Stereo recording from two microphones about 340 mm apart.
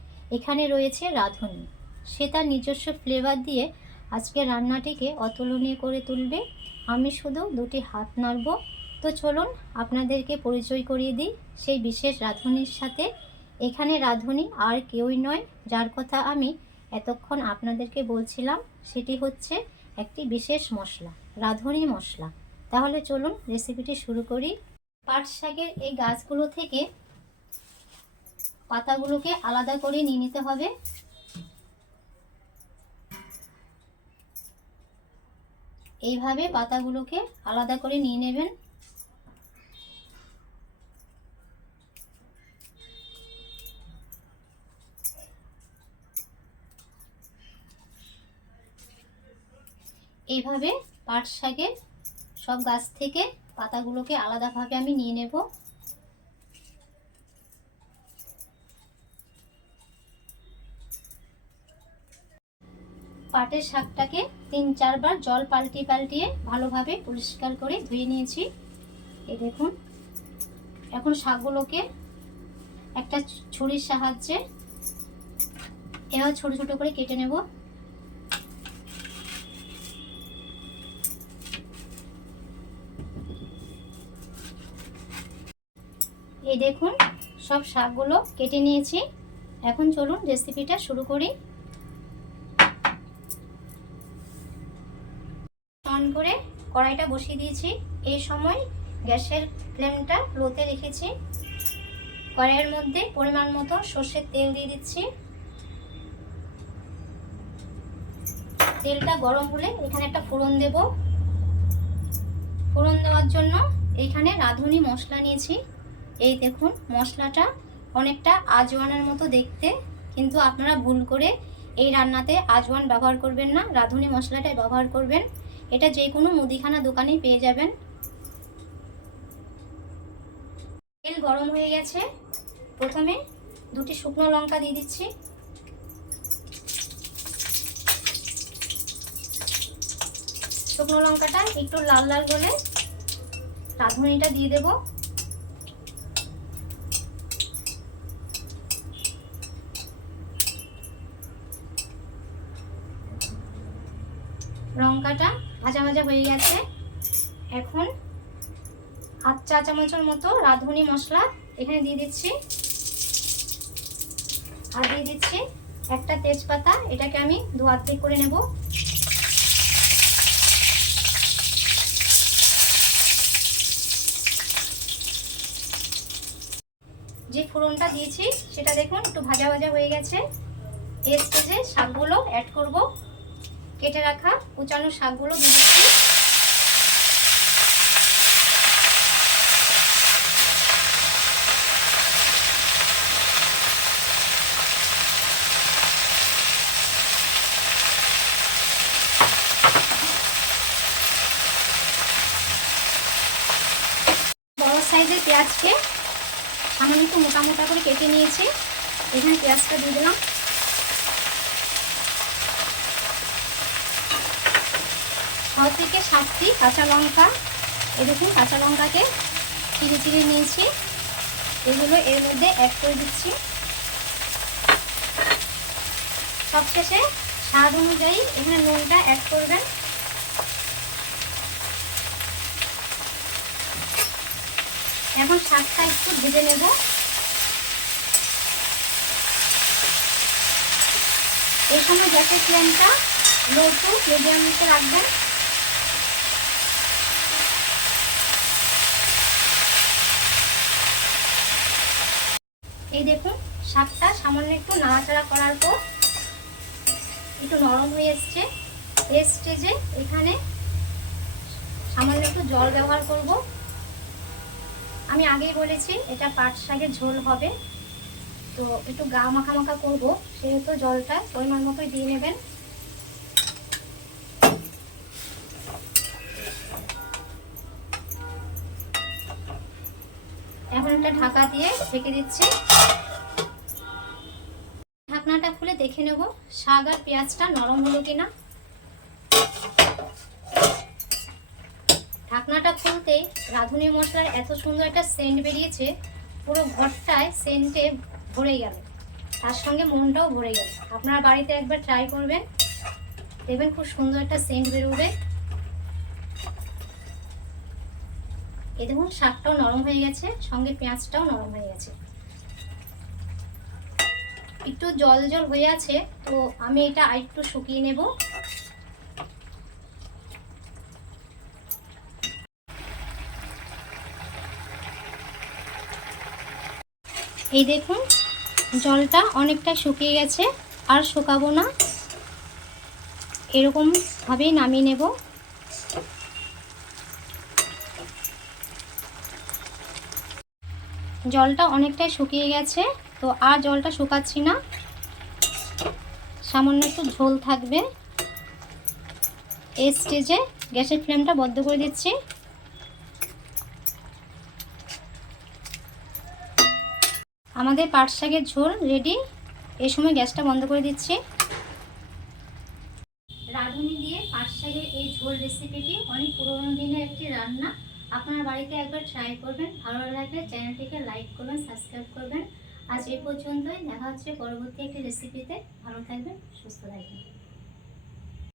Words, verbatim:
এখানে রয়েছে রাঁধুনি, সে তার নিজস্ব ফ্লেভার দিয়ে আজকে রান্নাটিকে অতুলনীয় করে তুলবে। আমি শুধু দুটি হাত নাড়ব। তো চলুন আপনাদেরকে পরিচয় করিয়ে দিই সেই বিশেষ রাঁধুনির সাথে। এখানে রাঁধুনি আর কেউই নয়, যার কথা আমি এতক্ষণ আপনাদেরকে বলছিলাম, সেটি হচ্ছে একটি বিশেষ মশলা, রাঁধুনি মশলা। তাহলে চলুন রেসিপিটি শুরু করি। পাট শাকের এই গাছগুলো থেকে পাতাগুলোকে আলাদা করে নিয়ে নিতে হবে। এইভাবে পাতাগুলোকে আলাদা করে নিয়ে নেবেন। এইভাবে পাট শাকের সব গাছ থেকে পাতাগুলোকে আলাদাভাবে আমি নিয়ে নেব। পাটের শাকটাকে তিন চারবার জল পাল্টিয়ে পাল্টিয়ে ভালোভাবে পরিষ্কার করে ধুয়ে নিয়েছি। এই দেখুন, এখন শাকগুলোকে একটা ছুরির সাহায্যে এভাবে ছোট ছোট করে কেটে নেব। এই দেখুন, সব শাকগুলো কেটে নিয়েছি। এখন চলুন রেসিপিটা শুরু করি। অন করে কড়াইটা বসিয়ে দিয়েছি। এই সময় গ্যাসের ফ্লেমটা লোতে রেখেছি। কড়াইয়ের মধ্যে পরিমাণ মতো সর্ষের তেল দিয়ে দিচ্ছি। তেলটা গরম হলে এখানে একটা ফোড়ন দেব। ফোড়ন দেওয়ার জন্য এইখানে রাঁধুনি মশলা নিয়েছি। এই দেখুন, মশলাটা অনেকটা আজওয়ানের মতো দেখতে, কিন্তু আপনারা ভুল করে এই রান্নাতে আজওয়ান ব্যবহার করবেন না, রাঁধুনি মশলাটাই ব্যবহার করবেন। এটা যে কোনো মুদিখানা দোকানেই পেয়ে যাবেন। তেল গরম হয়ে গেছে। প্রথমে দুটি শুকনো লঙ্কা দিয়ে দিচ্ছি। শুকনো লঙ্কাটা একটু লাল লাল হলে রাঁধুনিটা দিয়ে দেব। লঙ্কাটা ভাজা ভাজা হয়ে গেছে। এখন আধ চা চামচের মতো রাঁধুনি মশলা এখানে দিয়ে দিচ্ছি। আর দিয়ে দিচ্ছি একটা তেজপাতা, এটাকে আমি দু অর্ধেক করে নেব। যে ফোড়নটা দিয়েছি সেটা দেখুন একটু ভাজা ভাজা হয়ে গেছে। এই স্টেজে শাকগুলো অ্যাড করব। কেটে রাখা কুচানো শাকগুলো দিয়ে দিচ্ছি। বড় সাইজের পেঁয়াজকে আমি একটু মোটা মোটা করে কেটে নিয়েছি। এখানে পেঁয়াজটা দিয়ে দিলাম। ছ থেকে সাতটি কাঁচা লঙ্কা, এই দেখুন কাঁচা লঙ্কাকে চিড়ে চিড়ে নিয়েছি, এগুলো এর মধ্যে অ্যাড করে দিচ্ছি। সবশেষে স্বাদ অনুযায়ী এখানে নুনটা অ্যাড করবেন। এখন শাকটা একটু ভেজে নেব। এই সময় গ্যাসের ফ্লেমটা লো টু মিডিয়ামে রাখবেন। এই দেখুন শাকটা সামান্য একটু নাড়াচাড়া করার পর একটু নরম হয়ে এসছে। এই স্টেজে এখানে সামান্য একটু জল ব্যবহার করব। আমি আগেই বলেছি এটা পাট শাকের ঝোল হবে, তো একটু গা মাখা মাখা করবো, সেহেতু জলটা পরিমাণ মতো দিয়ে নেবেন। এখন একটা ঢাকা দিয়ে ঢেকে দিচ্ছি। ঢাকনাটা খুলে দেখে নেব শাক আর পেঁয়াজটা নরম হলো কিনা। ঢাকনাটা খুলতেই রাঁধুনি মশলার এত সুন্দর একটা সেন্ট বেরিয়েছে, পুরো ঘরটায় সেন্টে ভরে গেল, তার সঙ্গে মনটাও ভরে গেল। আপনারা বাড়িতে একবার ট্রাই করবেন, দেখবেন খুব সুন্দর একটা সেন্ট বেরোবে। এই দেখুন শাকটাও নরম হয়ে গেছে, সঙ্গে পেঁয়াজটাও নরম হয়ে গেছে। একটু জল জল হয়ে আছে, তো আমি এটা আরেকটু শুকিয়ে নেব। এই দেখুন জলটা অনেকটা শুকিয়ে গেছে, আর শুকাবো না, এরকম ভাবেই নামিয়ে নেব। জলটা অনেকটাই শুকিয়ে গেছে, তো আর জলটা শুকাচ্ছি না, সামান্য একটু ঝোল থাকবে। এই স্টেজে গ্যাসের ফ্লেমটা বন্ধ করে দিচ্ছি। আমাদের পাট শাকের ঝোল রেডি। এই সময় গ্যাসটা বন্ধ করে দিচ্ছি। রাঁধুনি দিয়ে পাট শাকের এই ঝোল রেসিপিটি অনেক পুরোনো দিনের একটি রান্না। আপনার বাড়িতে একবার ট্রাই করবেন, ভালো লাগলে চ্যানেলটিকে লাইক করবেন, সাবস্ক্রাইব করবেন। আজ এই পর্যন্তই, দেখা হচ্ছে পরবর্তী একটি রেসিপিতে। ভালো থাকবেন, সুস্থ থাকবেন।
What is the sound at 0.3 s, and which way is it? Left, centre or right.
A woman's voice, centre.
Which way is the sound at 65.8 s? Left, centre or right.
Centre.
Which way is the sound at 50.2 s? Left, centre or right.
Centre.